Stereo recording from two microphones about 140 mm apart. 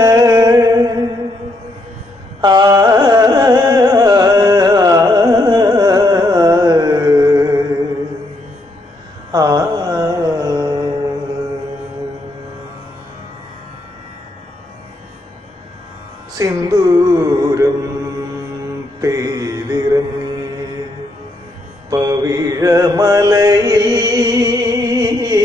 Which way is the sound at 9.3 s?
25° right (ahead or behind).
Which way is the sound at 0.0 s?
25° right (ahead or behind).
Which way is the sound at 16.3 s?
25° right (ahead or behind).